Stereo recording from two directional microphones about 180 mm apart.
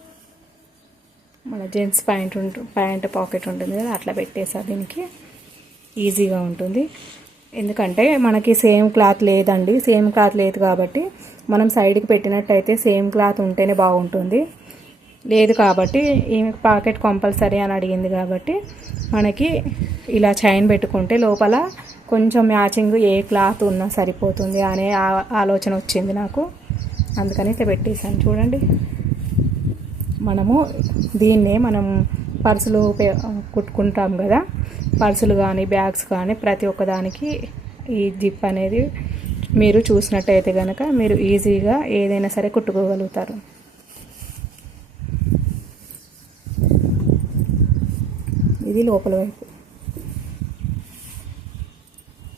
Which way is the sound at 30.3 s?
25° right (ahead or behind).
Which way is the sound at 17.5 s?
5° right (ahead or behind).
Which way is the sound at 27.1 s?
15° left (ahead or behind).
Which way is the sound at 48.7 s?
15° right (ahead or behind).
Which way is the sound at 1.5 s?
5° right (ahead or behind).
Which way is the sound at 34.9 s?
Centre (ahead or behind).